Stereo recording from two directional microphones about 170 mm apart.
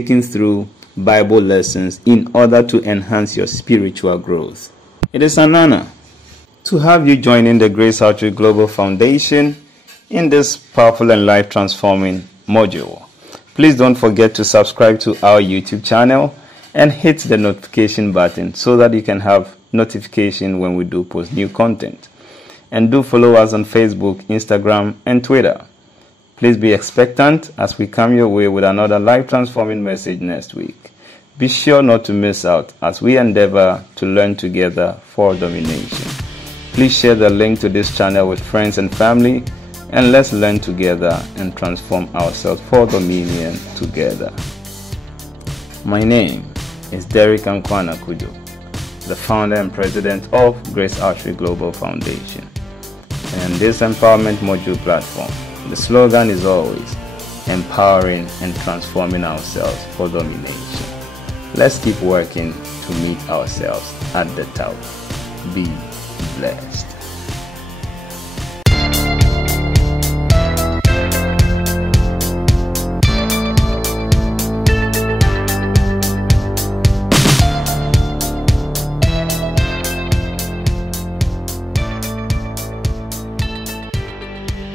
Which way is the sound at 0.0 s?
15° left (ahead or behind).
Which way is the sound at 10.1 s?
5° left (ahead or behind).